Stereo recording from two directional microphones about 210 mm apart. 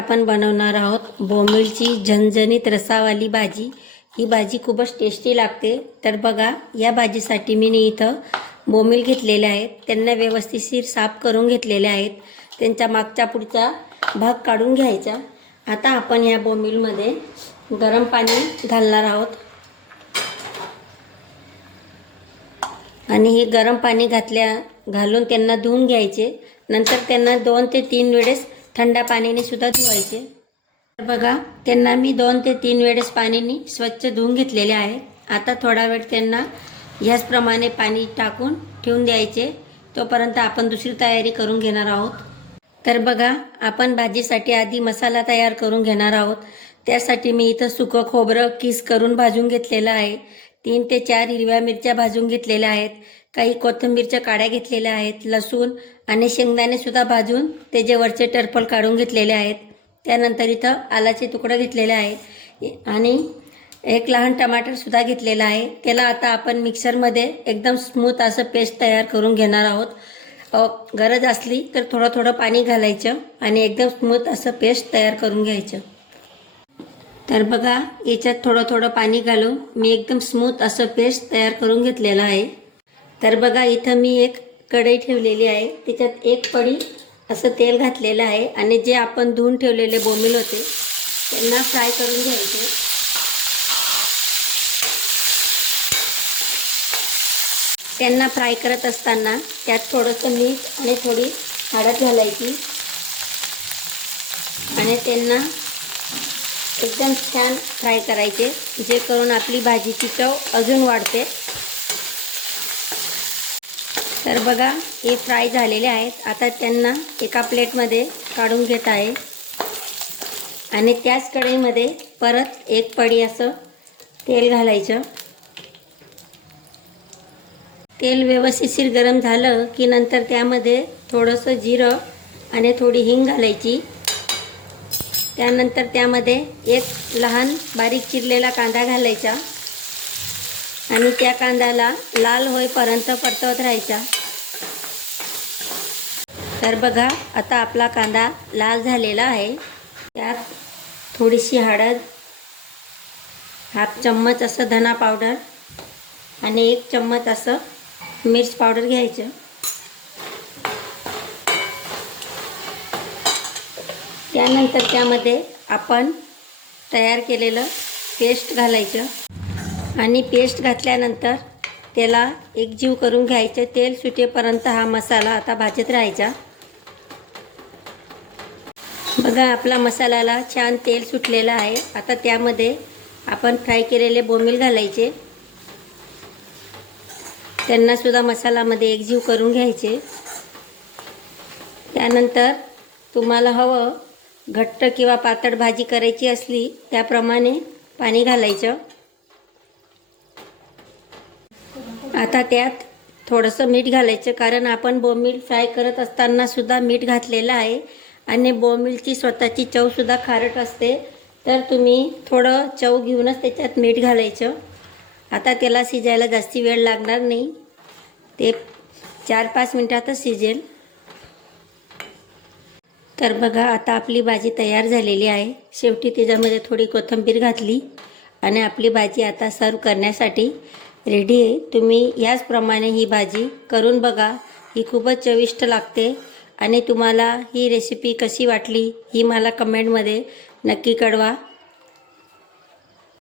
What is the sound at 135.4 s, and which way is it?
Speech, 45° left (ahead or behind).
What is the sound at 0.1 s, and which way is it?
A woman's voice, 40° left (ahead or behind).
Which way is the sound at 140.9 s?
55° left (ahead or behind).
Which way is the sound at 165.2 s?
45° left (ahead or behind).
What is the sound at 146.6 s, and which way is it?
Speech, 40° left (ahead or behind).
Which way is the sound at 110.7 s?
45° left (ahead or behind).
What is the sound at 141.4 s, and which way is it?
Speech, 45° left (ahead or behind).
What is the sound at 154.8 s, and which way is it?
A woman's voice, 50° left (ahead or behind).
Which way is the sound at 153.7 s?
50° left (ahead or behind).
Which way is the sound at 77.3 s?
40° left (ahead or behind).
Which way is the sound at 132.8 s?
50° left (ahead or behind).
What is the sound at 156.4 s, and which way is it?
A woman's voice, 50° left (ahead or behind).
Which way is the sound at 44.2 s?
45° left (ahead or behind).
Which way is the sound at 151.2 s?
50° left (ahead or behind).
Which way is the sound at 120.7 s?
50° left (ahead or behind).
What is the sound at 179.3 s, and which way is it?
A woman's voice, 45° left (ahead or behind).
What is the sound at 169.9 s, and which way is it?
A woman's voice, 45° left (ahead or behind).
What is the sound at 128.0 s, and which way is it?
A woman's voice, 45° left (ahead or behind).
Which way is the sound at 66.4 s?
45° left (ahead or behind).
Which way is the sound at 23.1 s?
40° left (ahead or behind).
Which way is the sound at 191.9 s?
45° left (ahead or behind).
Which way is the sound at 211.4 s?
45° left (ahead or behind).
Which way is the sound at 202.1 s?
40° left (ahead or behind).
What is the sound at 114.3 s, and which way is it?
A woman's voice, 45° left (ahead or behind).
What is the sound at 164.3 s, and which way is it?
Stir, 50° left (ahead or behind).